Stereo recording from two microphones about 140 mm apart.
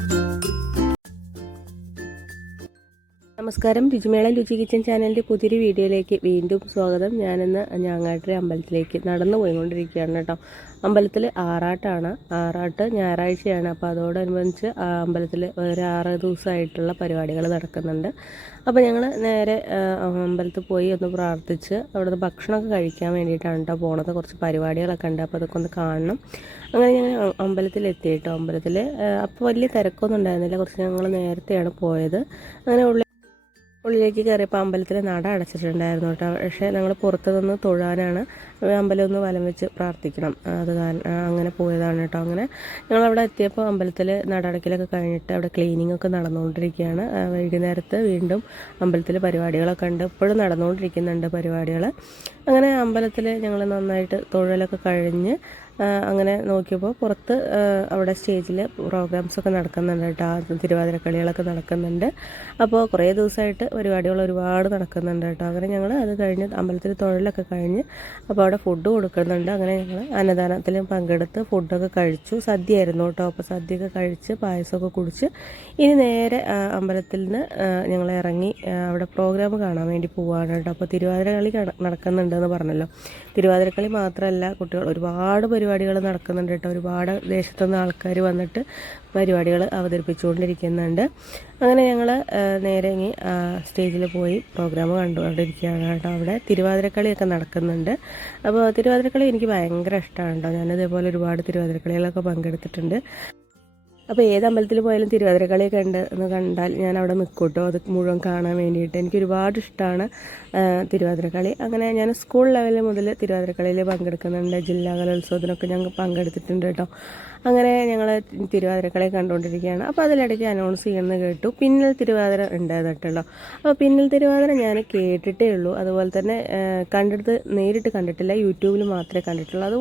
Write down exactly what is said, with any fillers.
നമസ്കാരം, രുചിമേള രുചി കിച്ചൻ ചാനലിൻ്റെ പുതിയൊരു വീഡിയോയിലേക്ക് വീണ്ടും സ്വാഗതം. ഞാനിന്ന് ഞാങ്ങാട്ടുകര അമ്പലത്തിലേക്ക് നടന്നു പോയിക്കൊണ്ടിരിക്കുകയാണ് കേട്ടോ. അമ്പലത്തിൽ ആറാട്ടാണ്. ആറാട്ട് ഞായറാഴ്ചയാണ്. അപ്പോൾ അതോടനുബന്ധിച്ച് അമ്പലത്തിൽ ഒരു ആറ് ദിവസമായിട്ടുള്ള പരിപാടികൾ നടക്കുന്നുണ്ട്. അപ്പോൾ ഞങ്ങൾ നേരെ അമ്പലത്തിൽ പോയി ഒന്ന് പ്രാർത്ഥിച്ച് അവിടുന്ന് ഭക്ഷണമൊക്കെ കഴിക്കാൻ വേണ്ടിയിട്ടാണ് കേട്ടോ പോണത്. കുറച്ച് പരിപാടികളൊക്കെ ഉണ്ട്, അപ്പോൾ അതൊക്കെ ഒന്ന് കാണണം. അങ്ങനെ ഞങ്ങൾ അമ്പലത്തിലെത്തി കേട്ടോ. അമ്പലത്തിൽ അപ്പോൾ വലിയ തിരക്കൊന്നും ഉണ്ടായിരുന്നില്ല. കുറച്ച് ഞങ്ങൾ നേരത്തെയാണ് പോയത്. അങ്ങനെ ഉള്ളിൽ ഉള്ളിലേക്ക് കയറിയപ്പോൾ അമ്പലത്തിൽ നട അടച്ചിട്ടുണ്ടായിരുന്നു കേട്ടോ. പക്ഷേ ഞങ്ങൾ പുറത്ത് നിന്ന് തൊഴാനാണ്, അമ്പലം ഒന്ന് വലം വെച്ച് പ്രാർത്ഥിക്കണം, അത് അങ്ങനെ പോയതാണ് കേട്ടോ. അങ്ങനെ ഞങ്ങളവിടെ എത്തിയപ്പോൾ അമ്പലത്തിൽ നട അടയ്ക്കലൊക്കെ കഴിഞ്ഞിട്ട് അവിടെ ക്ലീനിങ് ഒക്കെ നടന്നുകൊണ്ടിരിക്കുകയാണ്. വൈകുന്നേരത്ത് വീണ്ടും അമ്പലത്തിൽ പരിപാടികളൊക്കെ ഉണ്ട്, ഇപ്പോഴും നടന്നുകൊണ്ടിരിക്കുന്നുണ്ട് പരിപാടികൾ. അങ്ങനെ അമ്പലത്തിൽ ഞങ്ങൾ നന്നായിട്ട് തൊഴലൊക്കെ കഴിഞ്ഞ് അങ്ങനെ നോക്കിയപ്പോൾ പുറത്ത് അവിടെ സ്റ്റേജിൽ പ്രോഗ്രാംസൊക്കെ നടക്കുന്നുണ്ട് കേട്ടോ. തിരുവാതിരക്കളികളൊക്കെ നടക്കുന്നുണ്ട്. അപ്പോൾ കുറേ ദിവസമായിട്ട് പരിപാടികൾ ഒരുപാട് നടക്കുന്നുണ്ട് കേട്ടോ. അങ്ങനെ ഞങ്ങൾ അത് കഴിഞ്ഞ് അമ്പലത്തിൽ തൊഴിലൊക്കെ കഴിഞ്ഞ് അപ്പോൾ അവിടെ ഫുഡ് കൊടുക്കുന്നുണ്ട്. അങ്ങനെ ഞങ്ങൾ അന്നദാനത്തിലും പങ്കെടുത്ത് ഫുഡൊക്കെ കഴിച്ചു. സദ്യയായിരുന്നു കേട്ടോ. അപ്പോൾ സദ്യയൊക്കെ കഴിച്ച് പായസമൊക്കെ കുടിച്ച് ഇനി നേരെ അമ്പലത്തിൽ നിന്ന് ഞങ്ങൾ ഇറങ്ങി അവിടെ പ്രോഗ്രാം കാണാൻ വേണ്ടി പോവുകയാണ് കേട്ടോ. അപ്പോൾ തിരുവാതിരക്കളി നടക്കുന്നുണ്ടെന്ന് പറഞ്ഞല്ലോ. തിരുവാതിരക്കളി മാത്രമല്ല, കുട്ടികൾ ഒരുപാട് പരിപാടികൾ നടക്കുന്നുണ്ട് കേട്ടോ. ഒരുപാട് ദേശത്തുനിന്ന് ആൾക്കാർ വന്നിട്ട് പരിപാടികൾ അവതരിപ്പിച്ചുകൊണ്ടിരിക്കുന്നുണ്ട്. അങ്ങനെ ഞങ്ങൾ നേരെ ഇങ്ങി സ്റ്റേജിൽ പോയി പ്രോഗ്രാം കണ്ടുകൊണ്ടിരിക്കുകയാണ് കേട്ടോ. അവിടെ തിരുവാതിരക്കളിയൊക്കെ നടക്കുന്നുണ്ട്. അപ്പോൾ തിരുവാതിരക്കളി എനിക്ക് ഭയങ്കര ഇഷ്ടമാണ് കേട്ടോ. ഞാനിതേപോലെ ഒരുപാട് തിരുവാതിരക്കളികളൊക്കെ പങ്കെടുത്തിട്ടുണ്ട്. അപ്പോൾ ഏത് അമ്പലത്തിൽ പോയാലും തിരുവാതിരക്കളിയൊക്കെ ഉണ്ട് എന്ന് കണ്ടാൽ ഞാൻ അവിടെ നിൽക്കും കേട്ടോ, അത് മുഴുവൻ കാണാൻ വേണ്ടിയിട്ട്. എനിക്ക് ഒരുപാട് ഇഷ്ടമാണ് തിരുവാതിരക്കളി. അങ്ങനെ ഞാൻ സ്കൂൾ ലെവലിൽ മുതൽ തിരുവാതിരക്കളിയിൽ പങ്കെടുക്കുന്നുണ്ട്. ജില്ലാ കലോത്സവത്തിനൊക്കെ ഞങ്ങൾ പങ്കെടുത്തിട്ടുണ്ട് കേട്ടോ. അങ്ങനെ ഞങ്ങൾ തിരുവാതിരക്കളി കണ്ടുകൊണ്ടിരിക്കുകയാണ്. അപ്പോൾ അതിലിടയ്ക്ക് അനൗൺസ് ചെയ്യുന്നത് കേട്ടു, പിന്നൽ തിരുവാതിര ഉണ്ടായിരുന്നിട്ടുള്ളൂ. അപ്പോൾ പിന്നൽ തിരുവാതിര ഞാൻ കേട്ടിട്ടേ ഉള്ളൂ, അതുപോലെ തന്നെ കണ്ടെടുത്ത് നേരിട്ട് കണ്ടിട്ടില്ല, യൂട്യൂബിൽ മാത്രമേ കണ്ടിട്ടുള്ളൂ. അത്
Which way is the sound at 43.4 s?
10° right (ahead or behind).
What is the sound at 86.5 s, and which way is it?
Speech, 10° right (ahead or behind).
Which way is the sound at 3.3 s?
15° right (ahead or behind).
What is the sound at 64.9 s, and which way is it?
Speech, 15° right (ahead or behind).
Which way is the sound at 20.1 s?
Centre (ahead or behind).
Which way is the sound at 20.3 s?
10° right (ahead or behind).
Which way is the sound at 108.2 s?
15° right (ahead or behind).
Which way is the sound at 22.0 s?
5° right (ahead or behind).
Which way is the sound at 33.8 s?
20° right (ahead or behind).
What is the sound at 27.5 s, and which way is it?
Speech, 15° right (ahead or behind).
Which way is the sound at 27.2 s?
Centre (ahead or behind).